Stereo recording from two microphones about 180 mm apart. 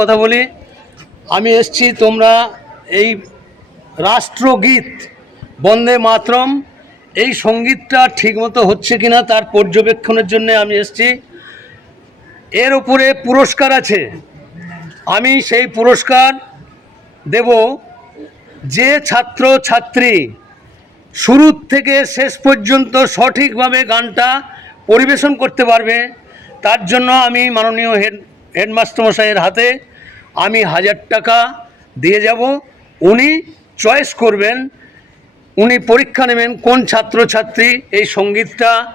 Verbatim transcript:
কথা বলি, আমি এসছি তোমরা এই রাষ্ট্রগীত বন্দে মাতরম এই সঙ্গীতটা ঠিকমতো হচ্ছে কিনা তার পর্যবেক্ষণের জন্য আমি এসছি। এর উপরে পুরস্কার আছে, আমি সেই পুরস্কার দেব যে ছাত্র ছাত্রী শুরু থেকে শেষ পর্যন্ত সঠিকভাবে গানটা পরিবেশন করতে পারবে। তার জন্য আমি মাননীয় হেড হেডমাস্টার মশাইয়ের হাতে আমি হাজার টাকা দিয়ে যাব। উনি চয়েস করবেন, উনি পরীক্ষা নেবেন কোন ছাত্রছাত্রী এই সঙ্গীতটা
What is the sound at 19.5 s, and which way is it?
A man's voice, 15° right (ahead or behind).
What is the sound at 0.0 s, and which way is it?
A man's voice, 10° right (ahead or behind).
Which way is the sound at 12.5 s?
10° right (ahead or behind).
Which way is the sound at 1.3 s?
25° right (ahead or behind).